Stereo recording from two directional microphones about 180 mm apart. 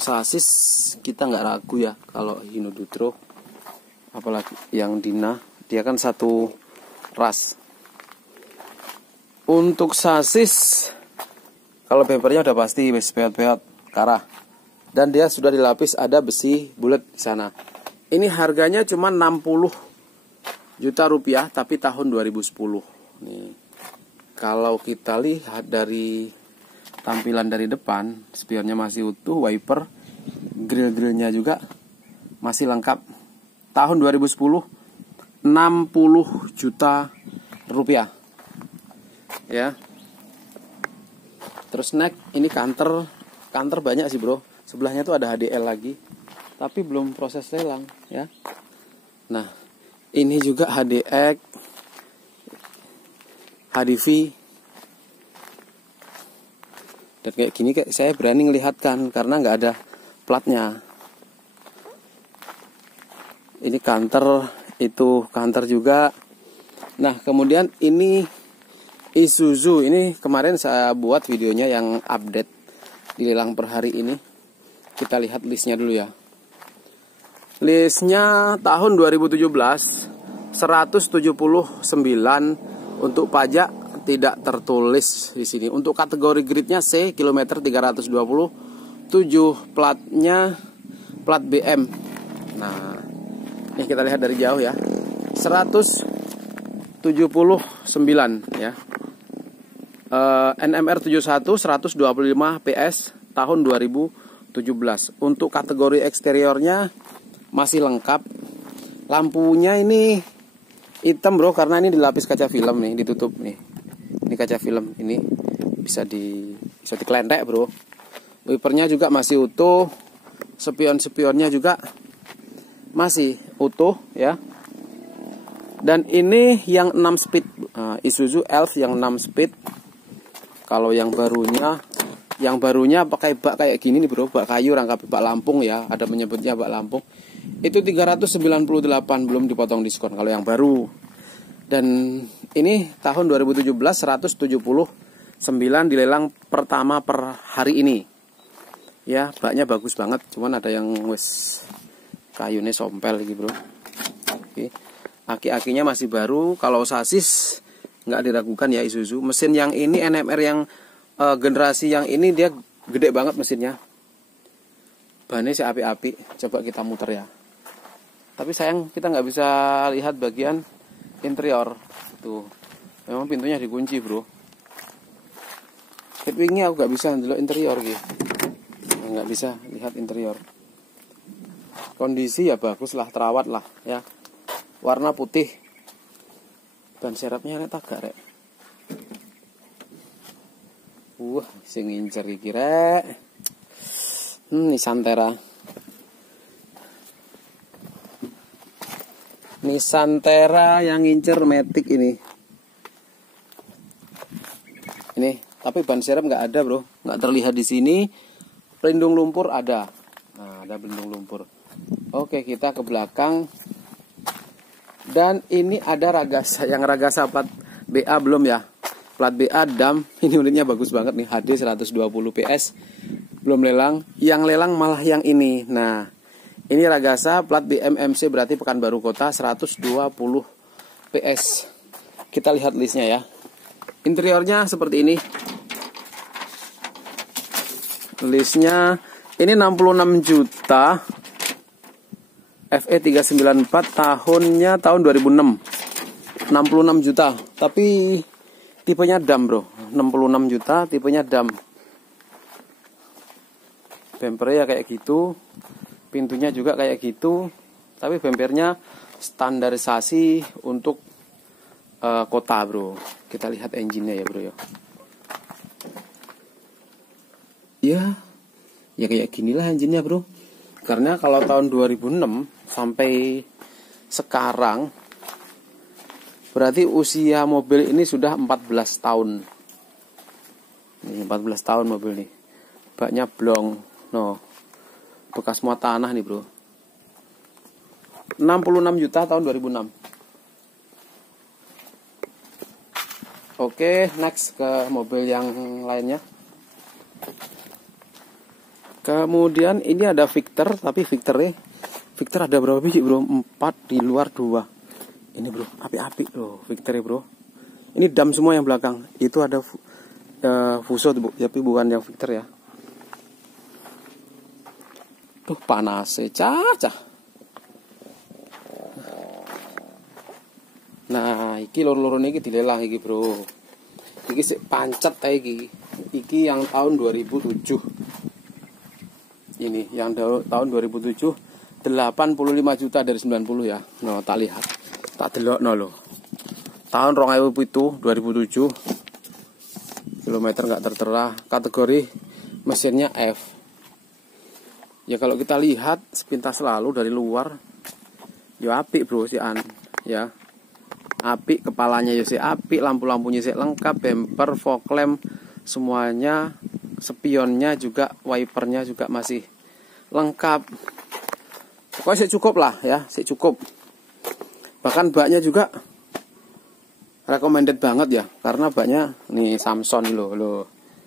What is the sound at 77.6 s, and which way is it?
Speech, 15° left (ahead or behind).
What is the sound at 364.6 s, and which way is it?
A man's voice, 15° left (ahead or behind).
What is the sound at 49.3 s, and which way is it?
Speech, 25° left (ahead or behind).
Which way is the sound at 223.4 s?
30° left (ahead or behind).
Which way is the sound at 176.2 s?
15° left (ahead or behind).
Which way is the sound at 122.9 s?
15° left (ahead or behind).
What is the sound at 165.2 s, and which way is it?
Speech, 5° left (ahead or behind).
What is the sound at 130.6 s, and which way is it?
Speech, 10° left (ahead or behind).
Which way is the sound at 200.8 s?
70° left (ahead or behind).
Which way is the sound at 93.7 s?
15° left (ahead or behind).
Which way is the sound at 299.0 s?
10° left (ahead or behind).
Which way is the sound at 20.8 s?
20° left (ahead or behind).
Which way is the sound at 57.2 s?
30° left (ahead or behind).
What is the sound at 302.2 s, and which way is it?
A man's voice, 15° left (ahead or behind).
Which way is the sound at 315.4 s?
25° left (ahead or behind).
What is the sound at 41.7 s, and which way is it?
Speech, 25° left (ahead or behind).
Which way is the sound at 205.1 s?
20° left (ahead or behind).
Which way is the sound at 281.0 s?
15° left (ahead or behind).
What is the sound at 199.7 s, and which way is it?
Speech, 20° left (ahead or behind).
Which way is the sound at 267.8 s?
15° left (ahead or behind).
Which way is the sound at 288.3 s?
10° left (ahead or behind).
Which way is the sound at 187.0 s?
15° left (ahead or behind).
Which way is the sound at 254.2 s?
10° left (ahead or behind).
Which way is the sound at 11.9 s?
15° left (ahead or behind).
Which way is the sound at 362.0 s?
10° left (ahead or behind).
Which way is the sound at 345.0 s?
30° left (ahead or behind).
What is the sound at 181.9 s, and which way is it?
Speech, 20° left (ahead or behind).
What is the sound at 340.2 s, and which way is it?
A man's voice, 20° left (ahead or behind).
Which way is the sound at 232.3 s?
35° left (ahead or behind).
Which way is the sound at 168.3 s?
10° left (ahead or behind).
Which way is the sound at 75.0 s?
25° left (ahead or behind).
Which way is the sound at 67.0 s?
30° left (ahead or behind).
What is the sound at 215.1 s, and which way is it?
Speech, 25° left (ahead or behind).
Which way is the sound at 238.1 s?
15° left (ahead or behind).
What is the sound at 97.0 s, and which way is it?
Speech, centre (ahead or behind).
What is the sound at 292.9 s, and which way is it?
Speech, centre (ahead or behind).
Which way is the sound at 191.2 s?
20° left (ahead or behind).